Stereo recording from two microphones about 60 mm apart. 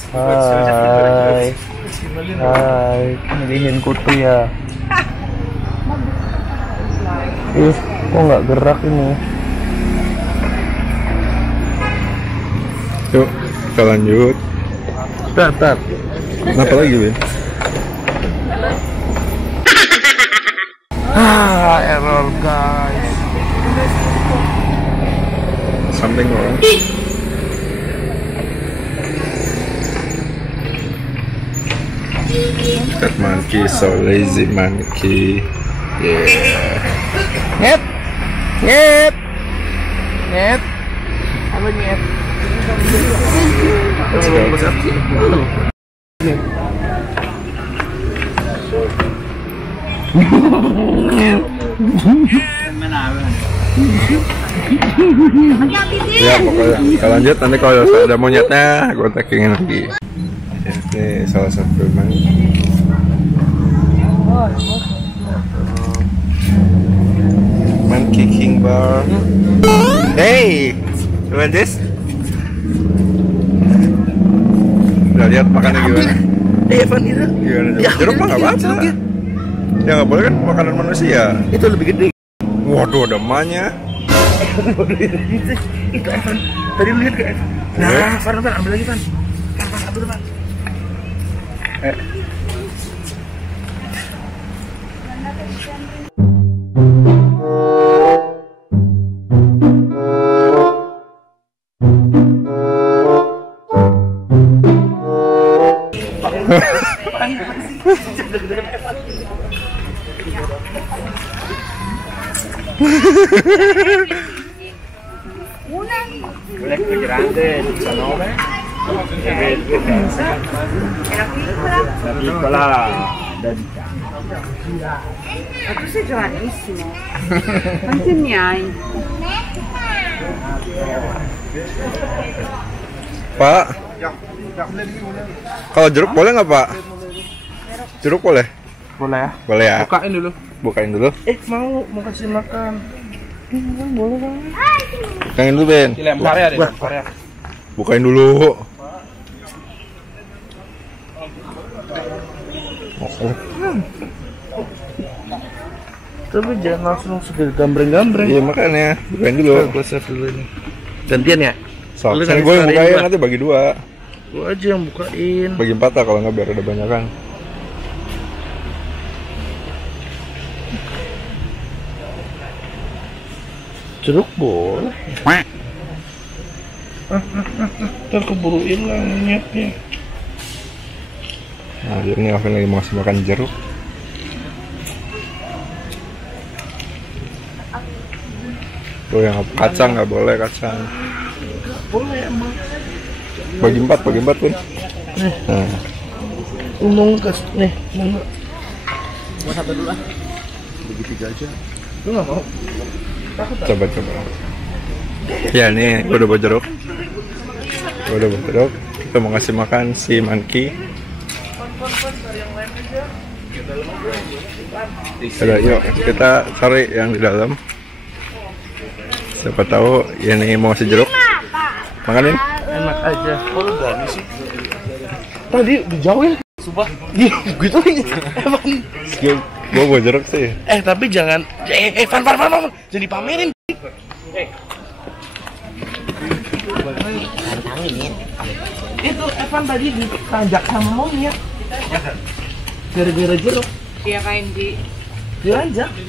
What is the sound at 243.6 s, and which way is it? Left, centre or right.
Speech, centre.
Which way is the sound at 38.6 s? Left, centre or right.
Left.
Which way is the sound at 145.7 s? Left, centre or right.
Centre.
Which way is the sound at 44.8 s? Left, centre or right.
Centre.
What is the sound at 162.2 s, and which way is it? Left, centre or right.
Speech, right.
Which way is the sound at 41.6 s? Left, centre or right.
Centre.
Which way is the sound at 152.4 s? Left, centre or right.
Right.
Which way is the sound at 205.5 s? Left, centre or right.
Right.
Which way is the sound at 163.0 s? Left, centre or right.
Right.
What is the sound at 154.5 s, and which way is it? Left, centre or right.
Heart sounds, left.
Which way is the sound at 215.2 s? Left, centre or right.
Centre.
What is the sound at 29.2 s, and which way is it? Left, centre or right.
Vehicle, centre.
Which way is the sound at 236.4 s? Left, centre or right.
Left.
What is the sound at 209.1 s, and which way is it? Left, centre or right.
Speech, right.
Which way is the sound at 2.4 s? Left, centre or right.
Centre.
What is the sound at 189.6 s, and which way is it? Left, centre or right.
Speech, right.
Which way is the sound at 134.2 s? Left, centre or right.
Centre.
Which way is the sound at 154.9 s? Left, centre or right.
Left.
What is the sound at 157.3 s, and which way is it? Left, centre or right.
Speech, centre.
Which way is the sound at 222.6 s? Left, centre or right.
Centre.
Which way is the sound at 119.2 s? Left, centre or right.
Centre.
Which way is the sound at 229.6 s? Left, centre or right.
Centre.